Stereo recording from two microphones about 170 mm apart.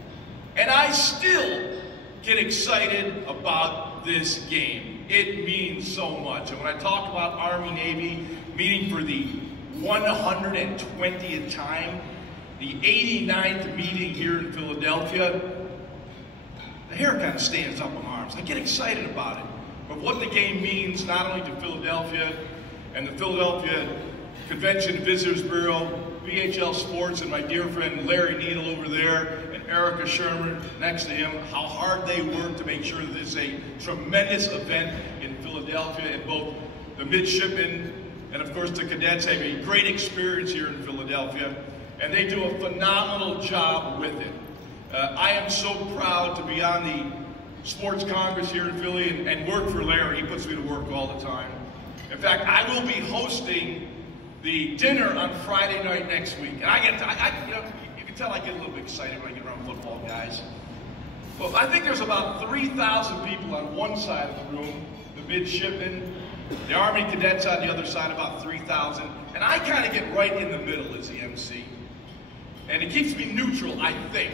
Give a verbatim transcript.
And I still get excited about this game. It means so much. And when I talk about Army-Navy meeting for the one hundred twentieth time, the eighty-ninth meeting here in Philadelphia, the hair kind of stands up on my arms. I get excited about it. But what the game means, not only to Philadelphia and the Philadelphia Convention and Visitors Bureau, V H L Sports, and my dear friend Larry Needle over there, and Erica Sherman next to him, how hard they work to make sure that this is a tremendous event in Philadelphia, and both the midshipmen and of course the cadets have a great experience here in Philadelphia, and they do a phenomenal job with it. Uh, I am so proud to be on the Sports Congress here in Philly and, and work for Larry. He puts me to work all the time. In fact, I will be hosting the dinner on Friday night next week. And I get, to, I, I, you know, you can tell I get a little bit excited when I get around football guys. Well, I think there's about three thousand people on one side of the room, the midshipmen, the Army cadets on the other side, about three thousand. And I kind of get right in the middle as the M C. And it keeps me neutral, I think.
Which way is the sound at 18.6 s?
45° right (ahead or behind).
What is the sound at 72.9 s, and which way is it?
A man's voice, 45° right (ahead or behind).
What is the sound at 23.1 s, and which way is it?
A man's voice, 45° right (ahead or behind).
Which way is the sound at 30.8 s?
40° right (ahead or behind).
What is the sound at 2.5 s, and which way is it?
A man's voice, 45° right (ahead or behind).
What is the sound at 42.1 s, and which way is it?
A man's voice, 45° right (ahead or behind).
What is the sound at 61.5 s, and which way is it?
A man's voice, 45° right (ahead or behind).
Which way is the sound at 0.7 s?
45° right (ahead or behind).